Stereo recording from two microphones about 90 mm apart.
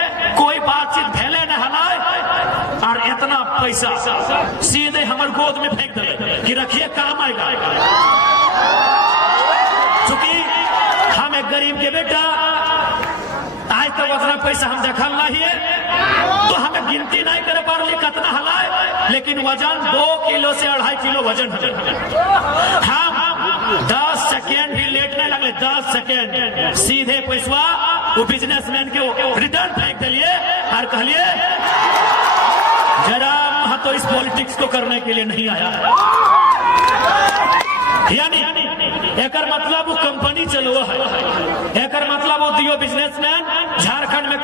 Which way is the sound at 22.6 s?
30° left (ahead or behind).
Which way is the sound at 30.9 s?
30° left (ahead or behind).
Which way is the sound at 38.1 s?
30° left (ahead or behind).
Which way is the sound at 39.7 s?
30° left (ahead or behind).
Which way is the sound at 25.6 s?
30° left (ahead or behind).